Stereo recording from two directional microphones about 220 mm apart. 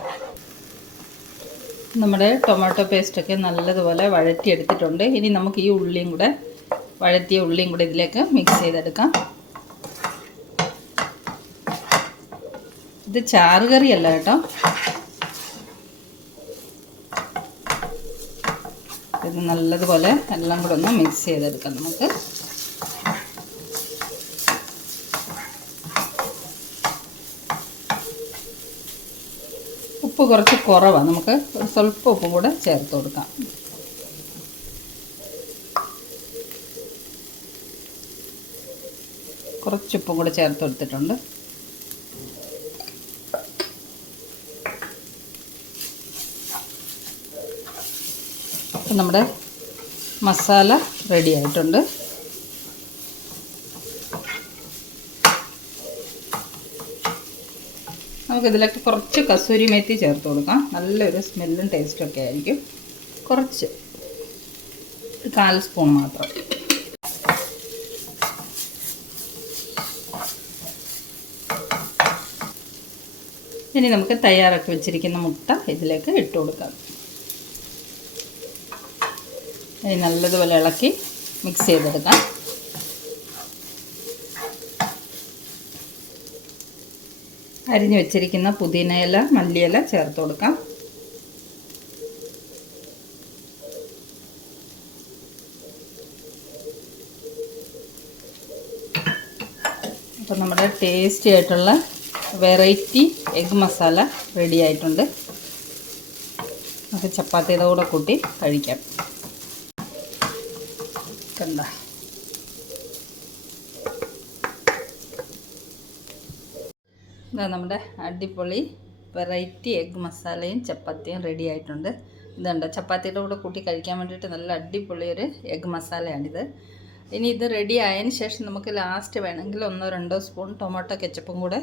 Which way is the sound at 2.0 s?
30° left (ahead or behind).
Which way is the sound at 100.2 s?
35° left (ahead or behind).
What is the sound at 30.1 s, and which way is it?
Speech, 35° left (ahead or behind).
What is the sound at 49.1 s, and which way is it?
Stir, 25° left (ahead or behind).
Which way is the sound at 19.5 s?
35° left (ahead or behind).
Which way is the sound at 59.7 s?
45° left (ahead or behind).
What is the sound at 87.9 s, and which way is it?
Stir, 45° left (ahead or behind).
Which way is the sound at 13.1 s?
35° left (ahead or behind).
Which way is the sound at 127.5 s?
5° right (ahead or behind).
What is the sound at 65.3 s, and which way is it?
Speech, 40° left (ahead or behind).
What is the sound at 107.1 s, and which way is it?
Stir, 30° left (ahead or behind).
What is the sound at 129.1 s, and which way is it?
Speech, 20° left (ahead or behind).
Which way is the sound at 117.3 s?
20° left (ahead or behind).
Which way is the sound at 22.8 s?
5° right (ahead or behind).